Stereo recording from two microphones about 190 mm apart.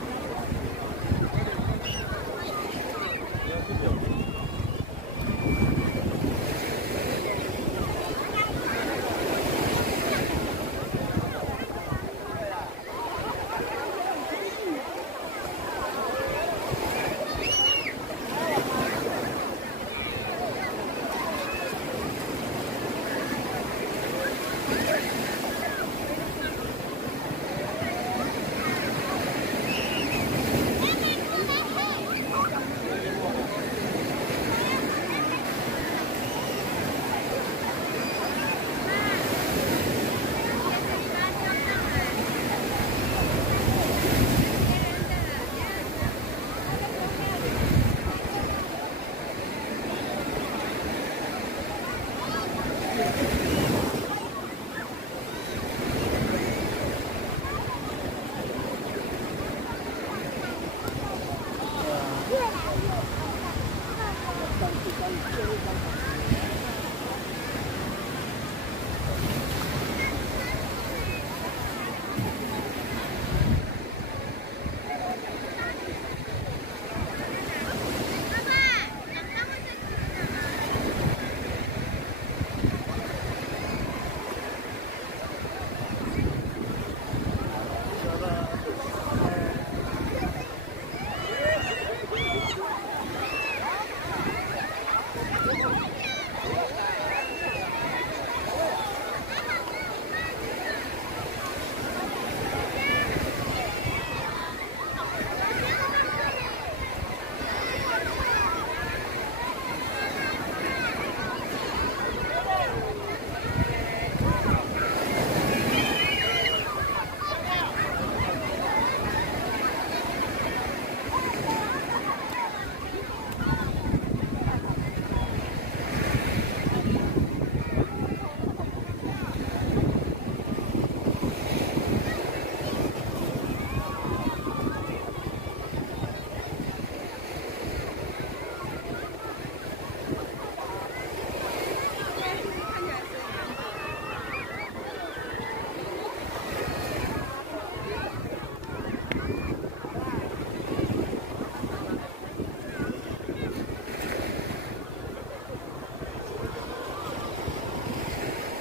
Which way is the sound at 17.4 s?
60° right (ahead or behind).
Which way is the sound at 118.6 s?
55° right (ahead or behind).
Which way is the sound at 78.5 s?
60° right (ahead or behind).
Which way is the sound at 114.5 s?
55° right (ahead or behind).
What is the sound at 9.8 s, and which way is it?
Waves, 50° right (ahead or behind).